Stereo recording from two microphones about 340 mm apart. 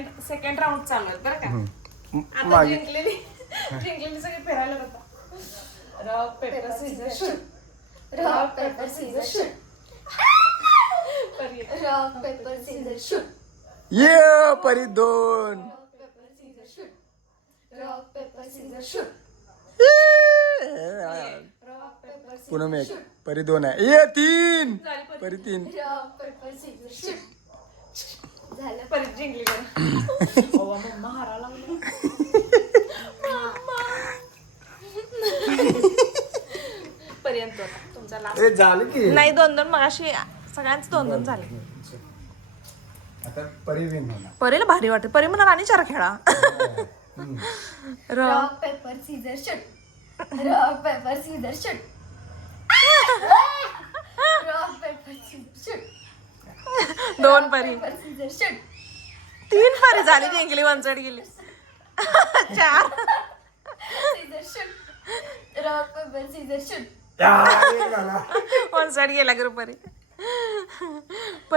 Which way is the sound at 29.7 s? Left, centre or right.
Centre.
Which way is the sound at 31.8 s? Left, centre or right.
Centre.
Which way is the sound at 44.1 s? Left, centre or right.
Centre.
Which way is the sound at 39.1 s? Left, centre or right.
Centre.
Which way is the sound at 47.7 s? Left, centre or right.
Centre.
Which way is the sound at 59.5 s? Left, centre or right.
Centre.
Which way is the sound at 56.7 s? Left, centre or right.
Centre.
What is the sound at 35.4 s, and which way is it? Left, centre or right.
Laughter, centre.